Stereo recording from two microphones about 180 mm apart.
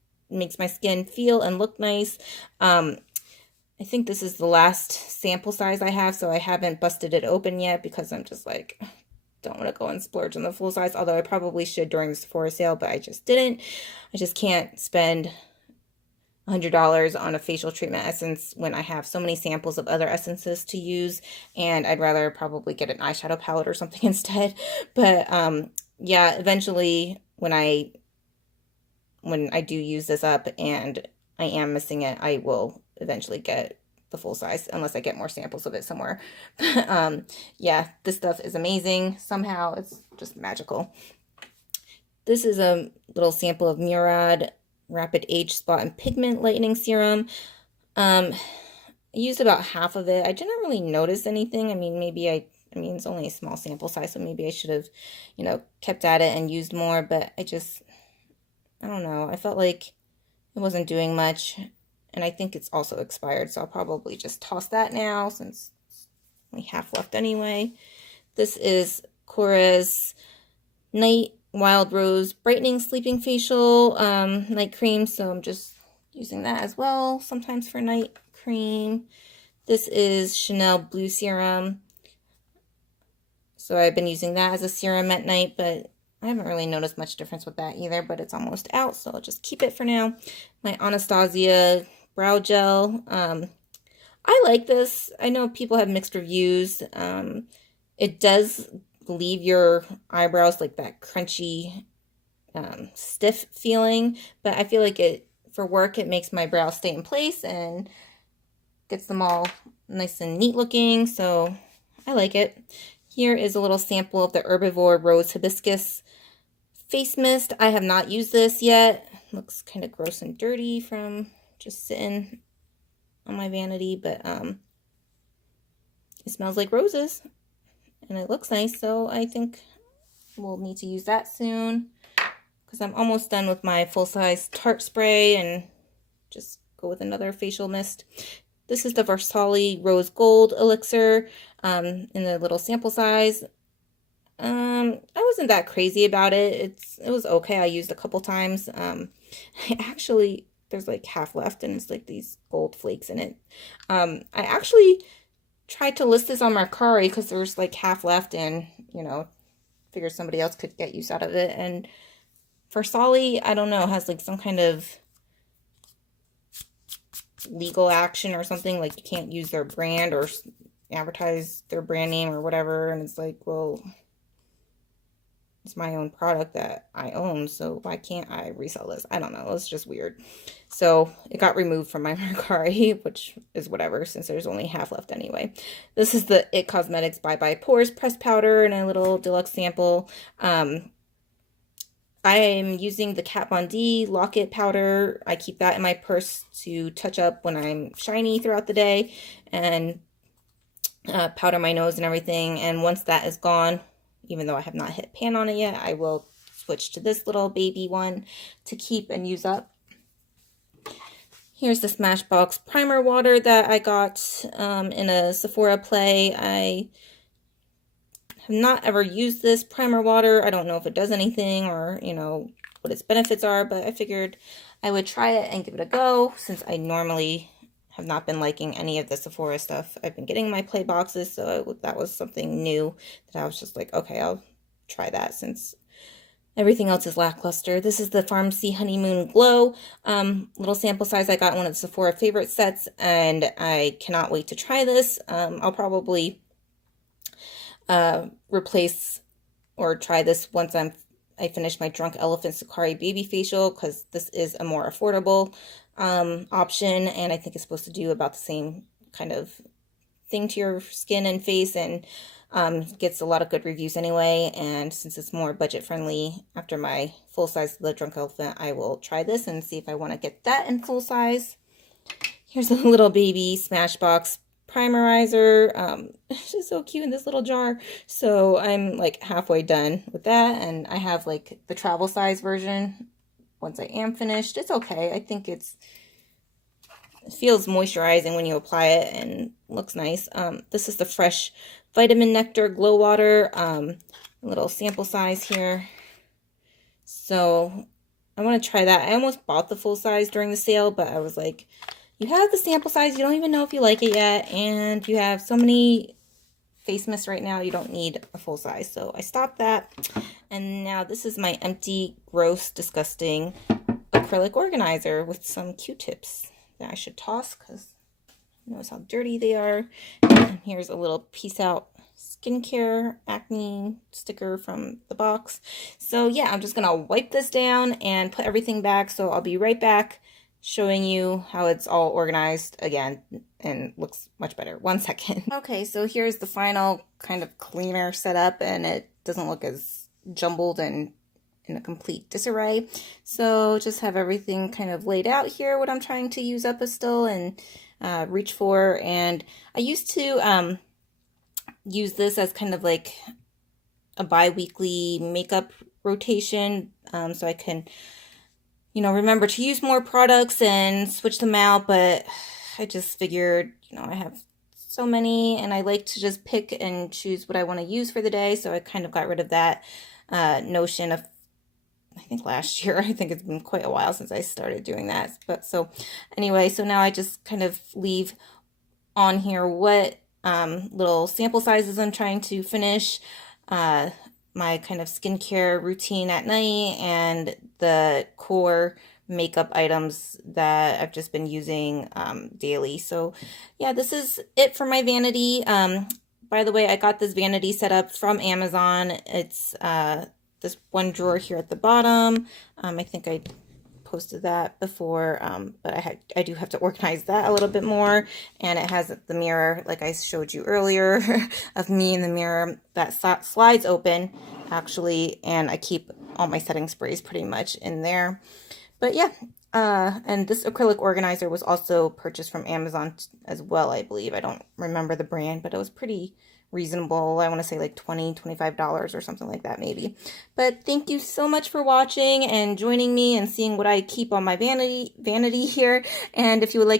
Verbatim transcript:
makes my skin feel and look nice. Um, I think this is the last sample size I have, so I haven't busted it open yet because I'm just like, don't want to go and splurge on the full size, although I probably should during the Sephora sale, but I just didn't. I just can't spend one hundred dollars on a facial treatment essence when I have so many samples of other essences to use, and I'd rather probably get an eyeshadow palette or something instead. But um, yeah, eventually when I when I do use this up and I am missing it, I will eventually get the full size unless I get more samples of it somewhere. um, yeah, this stuff is amazing. Somehow it's just magical. This is a little sample of Murad Rapid Age Spot and Pigment Lightening Serum. Um, I used about half of it. I didn't really notice anything. I mean, maybe I, I mean, it's only a small sample size, so maybe I should have, you know, kept at it and used more, but I just, I don't know. I felt like it wasn't doing much. And I think it's also expired, so I'll probably just toss that now since it's only half left anyway. This is Korres Night Wild Rose Brightening Sleeping Facial um, Night Cream, so I'm just using that as well, sometimes for night cream. This is Chanel Blue Serum. So I've been using that as a serum at night, but I haven't really noticed much difference with that either, but it's almost out, so I'll just keep it for now. My Anastasia Brow Gel. Um, I like this. I know people have mixed reviews. Um, it does leave your eyebrows like that crunchy, um, stiff feeling, but I feel like it, for work, it makes my brows stay in place and gets them all nice and neat looking, so I like it. Here is a little sample of the Herbivore Rose Hibiscus Face Mist. I have not used this yet. Looks kind of gross and dirty from just sitting on my vanity, but um, it smells like roses and it looks nice, so I think we'll need to use that soon because I'm almost done with my full-size Tarte spray and just go with another facial mist. This is the Versali Rose Gold Elixir um, in the little sample size. Um, I wasn't that crazy about it. It's it was okay. I used a couple times. Um, actually, there's like half left, and it's like these gold flakes in it. Um, I actually tried to list this on Mercari because there's like half left, and you know, figured somebody else could get use out of it. And Versali, I don't know, has like some kind of legal action or something, like you can't use their brand or advertise their brand name or whatever, and it's like, well, it's my own product that I own, so why can't I resell this? I don't know, it's just weird. So it got removed from my Mercari, which is whatever since there's only half left anyway. This is the It Cosmetics Bye Bye Pores pressed powder in a little deluxe sample. um I am using the Kat Von D Lock-It powder. I keep that in my purse to touch up when I'm shiny throughout the day and uh, powder my nose and everything. And once that is gone, even though I have not hit pan on it yet, I will switch to this little baby one to keep and use up. Here's the Smashbox primer water that I got um, in a Sephora play. I have not ever used this primer water. I don't know if it does anything or, you know, what its benefits are, but I figured I would try it and give it a go since I normally have not been liking any of the Sephora stuff. I've been getting my play boxes, so that was something new that I was just like, okay, I'll try that since Everything else is lackluster. This is the Farmacy Honeymoon Glow um, little sample size. I got one of the Sephora favorite sets, and I cannot wait to try this. Um, I'll probably uh, replace or try this once I'm I finish my Drunk Elephant Sukari Baby Facial, because this is a more affordable um, option, and I think it's supposed to do about the same kind of thing to your skin and face, and um, gets a lot of good reviews anyway. And since it's more budget friendly, after my full size of the Drunk Elephant, I will try this and see if I want to get that in full size. Here's a little baby Smashbox primerizer. Um, it's just so cute in this little jar. So I'm like halfway done with that, and I have like the travel size version once I am finished. It's okay. I think it's it feels moisturizing when you apply it and looks nice. Um, this is the Fresh Vitamin Nectar Glow Water, um, a little sample size here. So I want to try that. I almost bought the full size during the sale, but I was like, you have the sample size, you don't even know if you like it yet, and you have so many face mists right now, you don't need a full size. So I stopped that. And now this is my empty, gross, disgusting acrylic organizer with some Q-tips that I should toss because notice how dirty they are. And here's a little Peace Out skincare acne sticker from the box. So yeah, I'm just gonna wipe this down and put everything back. So I'll be right back showing you how it's all organized again and looks much better. One second. Okay, so here's the final kind of cleaner setup, and it doesn't look as jumbled and in a complete disarray. So just have everything kind of laid out here, what I'm trying to use up still and uh, reach for. And I used to um, use this as kind of like a bi-weekly makeup rotation, um, so I can, you know, remember to use more products and switch them out. But I just figured, you know, I have so many and I like to just pick and choose what I want to use for the day. So I kind of got rid of that uh, notion of, I think last year. I think it's been quite a while since I started doing that. But so anyway, so now I just kind of leave on here what um, little sample sizes I'm trying to finish, uh, my kind of skincare routine at night, and the core makeup items that I've just been using um, daily. So yeah, this is it for my vanity. Um, by the way, I got this vanity set up from Amazon. It's uh, this one drawer here at the bottom. Um, I think I posted that before, um, but I, had, I do have to organize that a little bit more. And it has the mirror, like I showed you earlier, of me in the mirror that slides open, actually, and I keep all my setting sprays pretty much in there. But yeah, uh, and this acrylic organizer was also purchased from Amazon as well, I believe. I don't remember the brand, but it was pretty reasonable. I want to say like twenty dollars, twenty-five dollars or something like that maybe. But thank you so much for watching and joining me and seeing what I keep on my vanity vanity here. And if you would like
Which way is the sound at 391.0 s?
30° left (ahead or behind).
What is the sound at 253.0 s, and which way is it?
A woman's voice, 35° left (ahead or behind).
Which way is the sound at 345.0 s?
20° left (ahead or behind).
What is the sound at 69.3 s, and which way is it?
Speech, 40° left (ahead or behind).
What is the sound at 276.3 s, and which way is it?
Speech, 35° left (ahead or behind).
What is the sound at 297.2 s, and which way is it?
Speech, 35° left (ahead or behind).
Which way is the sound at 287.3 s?
35° left (ahead or behind).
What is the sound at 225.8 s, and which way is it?
Speech, 5° left (ahead or behind).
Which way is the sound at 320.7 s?
35° left (ahead or behind).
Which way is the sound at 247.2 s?
35° left (ahead or behind).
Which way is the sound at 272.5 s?
35° left (ahead or behind).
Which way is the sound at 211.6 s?
40° left (ahead or behind).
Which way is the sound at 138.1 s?
35° left (ahead or behind).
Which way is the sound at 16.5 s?
30° left (ahead or behind).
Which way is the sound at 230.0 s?
40° left (ahead or behind).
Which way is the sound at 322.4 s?
35° left (ahead or behind).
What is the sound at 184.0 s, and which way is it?
Speech, 35° left (ahead or behind).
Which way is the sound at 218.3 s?
40° left (ahead or behind).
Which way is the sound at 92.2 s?
45° left (ahead or behind).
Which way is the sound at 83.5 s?
35° left (ahead or behind).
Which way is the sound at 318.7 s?
35° left (ahead or behind).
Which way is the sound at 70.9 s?
40° left (ahead or behind).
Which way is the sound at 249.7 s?
35° left (ahead or behind).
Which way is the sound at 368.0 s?
20° left (ahead or behind).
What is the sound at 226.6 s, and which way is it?
A woman's voice, 30° left (ahead or behind).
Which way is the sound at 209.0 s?
15° left (ahead or behind).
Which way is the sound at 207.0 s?
35° left (ahead or behind).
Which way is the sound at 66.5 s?
50° left (ahead or behind).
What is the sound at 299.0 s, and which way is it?
Speech, 35° left (ahead or behind).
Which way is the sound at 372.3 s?
35° left (ahead or behind).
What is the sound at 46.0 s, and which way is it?
Speech, 40° left (ahead or behind).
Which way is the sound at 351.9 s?
35° left (ahead or behind).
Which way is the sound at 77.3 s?
35° left (ahead or behind).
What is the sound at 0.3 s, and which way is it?
Speech, 35° left (ahead or behind).